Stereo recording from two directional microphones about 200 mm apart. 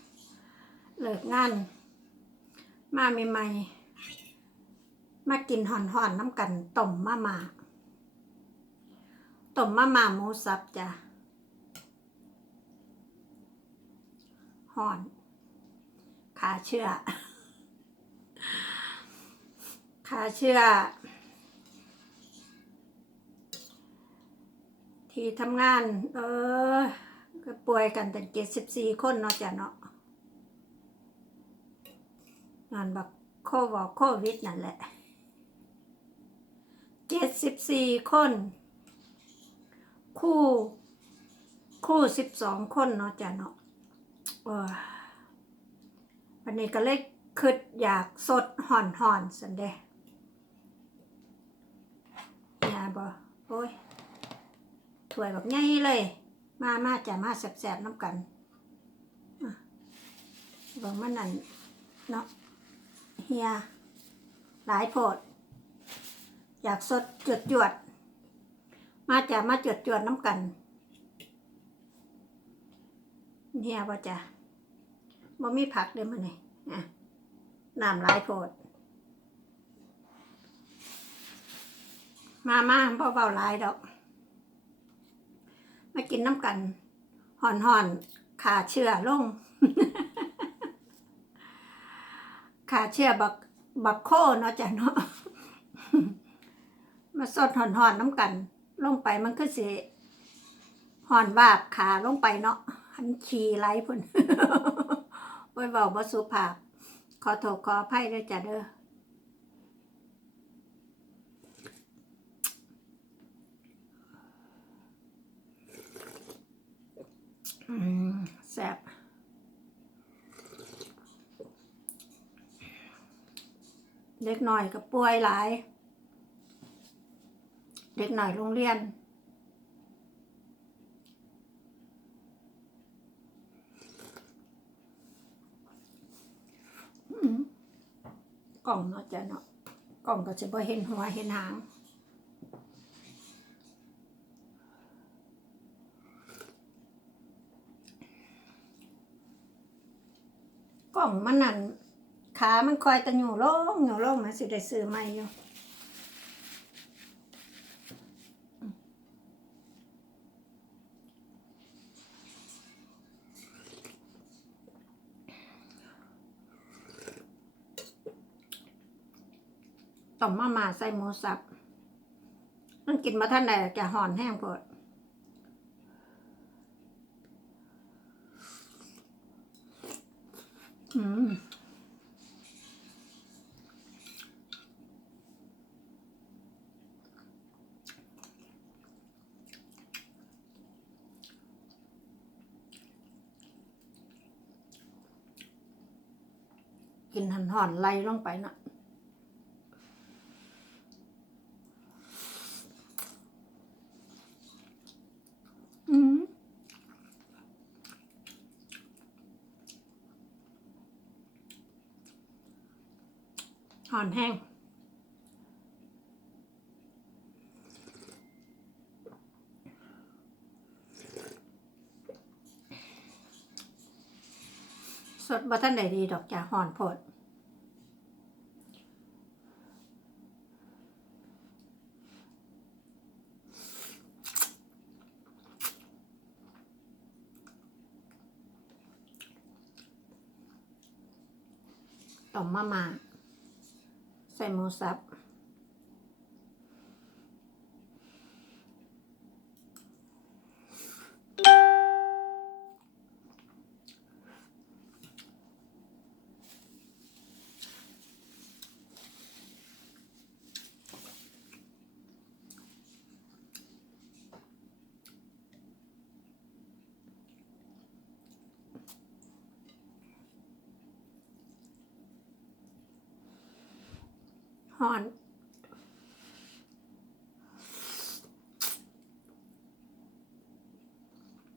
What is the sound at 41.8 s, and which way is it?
Speech, 10° right (ahead or behind).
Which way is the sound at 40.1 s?
5° right (ahead or behind).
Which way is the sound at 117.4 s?
10° right (ahead or behind).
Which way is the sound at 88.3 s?
10° right (ahead or behind).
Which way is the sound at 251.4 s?
55° left (ahead or behind).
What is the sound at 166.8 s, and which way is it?
Cat, 5° right (ahead or behind).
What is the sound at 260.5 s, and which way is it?
Bathtub, 15° right (ahead or behind).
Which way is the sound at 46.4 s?
10° right (ahead or behind).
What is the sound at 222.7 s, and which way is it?
Dog, 10° right (ahead or behind).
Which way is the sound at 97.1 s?
10° right (ahead or behind).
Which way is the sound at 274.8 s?
5° right (ahead or behind).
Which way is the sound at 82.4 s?
10° right (ahead or behind).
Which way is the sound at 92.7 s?
10° right (ahead or behind).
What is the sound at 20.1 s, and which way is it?
A woman's voice, 10° right (ahead or behind).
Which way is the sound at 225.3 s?
10° right (ahead or behind).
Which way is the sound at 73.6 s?
10° right (ahead or behind).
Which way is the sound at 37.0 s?
10° right (ahead or behind).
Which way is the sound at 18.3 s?
10° right (ahead or behind).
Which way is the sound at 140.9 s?
10° right (ahead or behind).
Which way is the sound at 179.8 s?
5° right (ahead or behind).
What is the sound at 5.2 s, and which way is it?
A woman's voice, 15° right (ahead or behind).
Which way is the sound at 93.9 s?
5° right (ahead or behind).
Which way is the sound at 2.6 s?
10° right (ahead or behind).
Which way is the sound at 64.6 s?
15° right (ahead or behind).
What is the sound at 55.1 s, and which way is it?
A woman's voice, 5° right (ahead or behind).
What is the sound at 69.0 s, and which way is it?
A woman's voice, 5° right (ahead or behind).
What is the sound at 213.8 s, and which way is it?
A woman's voice, 10° right (ahead or behind).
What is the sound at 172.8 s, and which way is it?
A woman's voice, 10° right (ahead or behind).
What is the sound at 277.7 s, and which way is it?
Snort, 5° right (ahead or behind).